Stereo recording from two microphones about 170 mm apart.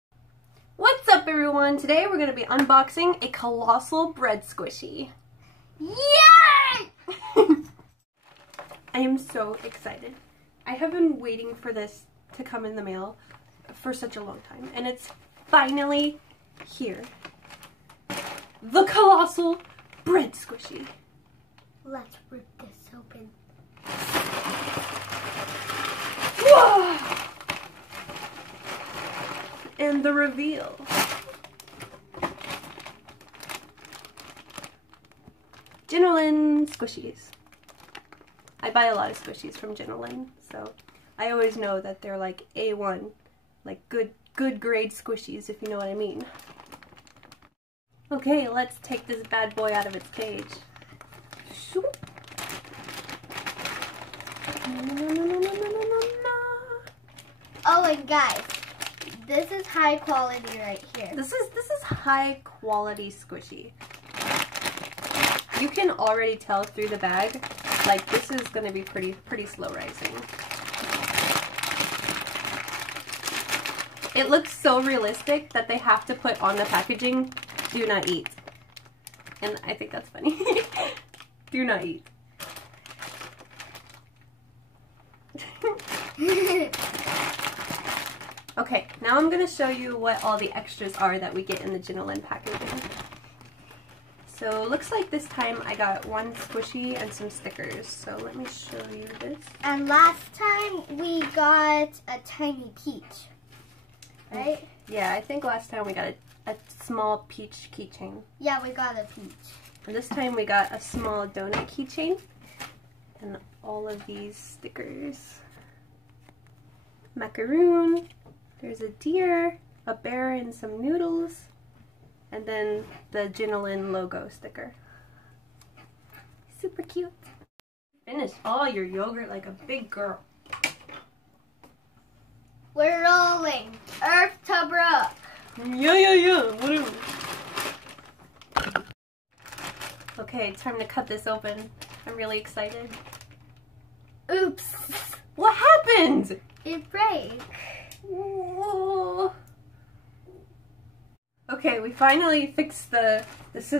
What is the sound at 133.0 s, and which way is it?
Child singing, 15° left (ahead or behind).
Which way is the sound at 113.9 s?
20° right (ahead or behind).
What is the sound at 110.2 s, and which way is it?
Speech, 20° right (ahead or behind).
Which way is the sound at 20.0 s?
15° right (ahead or behind).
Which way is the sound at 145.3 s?
15° right (ahead or behind).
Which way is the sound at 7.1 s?
20° right (ahead or behind).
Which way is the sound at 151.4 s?
15° right (ahead or behind).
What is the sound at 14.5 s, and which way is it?
Speech, 25° right (ahead or behind).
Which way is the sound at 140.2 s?
20° right (ahead or behind).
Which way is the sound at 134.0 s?
10° left (ahead or behind).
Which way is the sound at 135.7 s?
15° right (ahead or behind).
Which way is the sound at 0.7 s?
20° right (ahead or behind).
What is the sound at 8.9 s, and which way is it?
Speech, 15° right (ahead or behind).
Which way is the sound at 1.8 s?
20° right (ahead or behind).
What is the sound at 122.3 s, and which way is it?
Speech, 15° right (ahead or behind).